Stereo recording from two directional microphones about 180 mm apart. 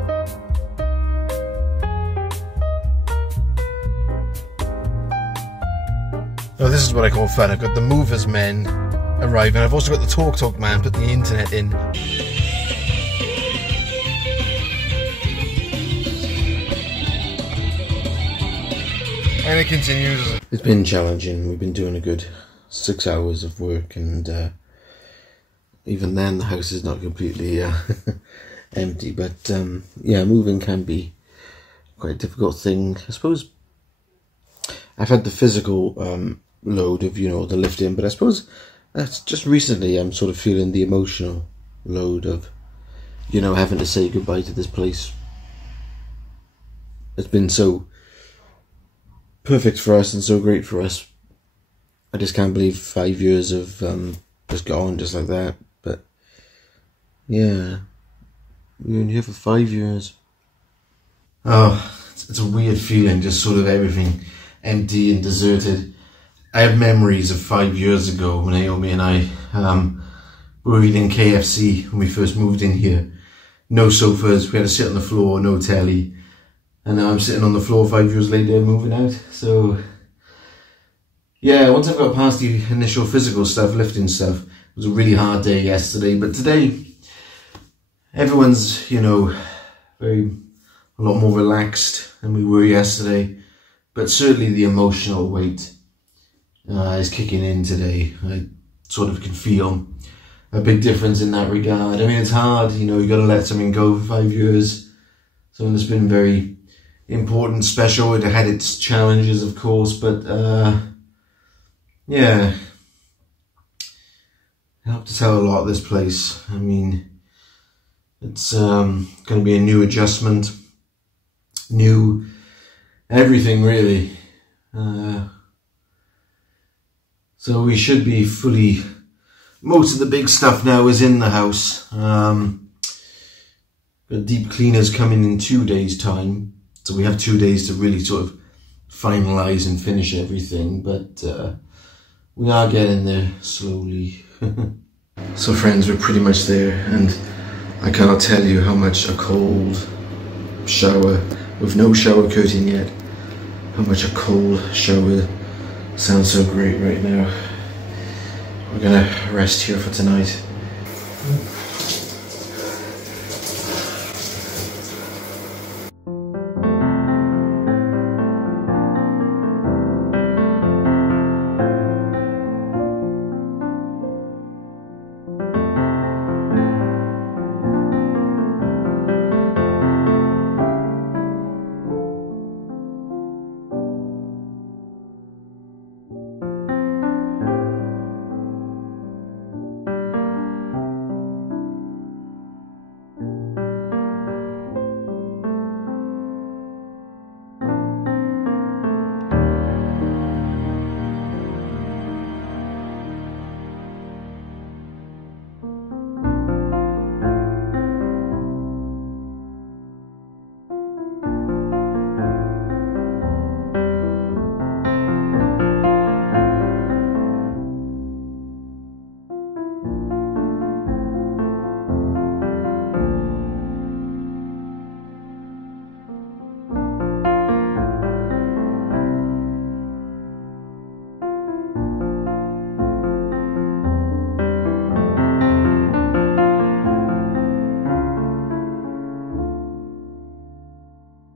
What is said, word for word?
So this is what I call fun. I've got the movers men arriving. I've also got the Talk Talk man putting the internet in. And it continues. It's been challenging. We've been doing a good six hours of work, and uh, even then the house is not completely uh, empty. But um, yeah, moving can be quite a difficult thing. I suppose I've had the physical um, load of, you know, the lifting, but I suppose that's just recently I'm sort of feeling the emotional load of, you know, having to say goodbye to this place. It's been so perfect for us and so great for us. I just can't believe five years have um, just gone just like that. But yeah, we were in here for five years. Oh, it's, it's a weird feeling, just sort of everything empty and deserted. I have memories of five years ago when Naomi and I um, were eating K F C when we first moved in here. No sofas, we had to sit on the floor, no telly. And now I'm sitting on the floor five years later, moving out. So yeah, once I've got past the initial physical stuff, lifting stuff, it was a really hard day yesterday. But today, everyone's, you know, very, a lot more relaxed than we were yesterday. But certainly the emotional weight uh, is kicking in today. I sort of can feel a big difference in that regard. I mean, it's hard, you know, you got to let something go for five years. Something that's been very important, special. It had its challenges, of course, but uh, yeah, it helped to tell a lot of this place. I mean, it's um, going to be a new adjustment, new everything really. Uh, so we should be fully, most of the big stuff now is in the house. Um, got deep cleaners coming in two days time. So we have two days to really sort of finalise and finish everything. But uh, we are getting there slowly. So friends, we're pretty much there. And I cannot tell you how much a cold shower, with no shower curtain yet, how much a cold shower sounds so great right now. We're gonna rest here for tonight.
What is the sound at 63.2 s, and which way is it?
Speech, 5° right (ahead or behind).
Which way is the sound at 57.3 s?
10° left (ahead or behind).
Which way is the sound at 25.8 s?
Centre (ahead or behind).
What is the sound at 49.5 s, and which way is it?
Speech, 15° left (ahead or behind).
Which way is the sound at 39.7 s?
5° left (ahead or behind).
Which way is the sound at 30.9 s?
Centre (ahead or behind).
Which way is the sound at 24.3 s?
5° left (ahead or behind).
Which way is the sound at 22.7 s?
5° left (ahead or behind).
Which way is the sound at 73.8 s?
5° right (ahead or behind).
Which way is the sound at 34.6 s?
5° left (ahead or behind).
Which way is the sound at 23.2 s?
30° left (ahead or behind).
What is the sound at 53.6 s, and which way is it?
Speech, 25° left (ahead or behind).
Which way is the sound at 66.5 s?
10° right (ahead or behind).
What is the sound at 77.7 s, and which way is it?
Speech, 5° left (ahead or behind).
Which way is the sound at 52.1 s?
Centre (ahead or behind).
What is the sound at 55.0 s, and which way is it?
Speech, centre (ahead or behind).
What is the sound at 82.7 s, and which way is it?
Speech, 5° right (ahead or behind).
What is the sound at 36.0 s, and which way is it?
Speech, 10° left (ahead or behind).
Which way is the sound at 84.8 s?
10° right (ahead or behind).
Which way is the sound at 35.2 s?
25° left (ahead or behind).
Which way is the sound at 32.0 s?
Centre (ahead or behind).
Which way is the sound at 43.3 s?
Centre (ahead or behind).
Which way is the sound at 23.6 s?
10° left (ahead or behind).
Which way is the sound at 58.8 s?
Centre (ahead or behind).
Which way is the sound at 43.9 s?
Centre (ahead or behind).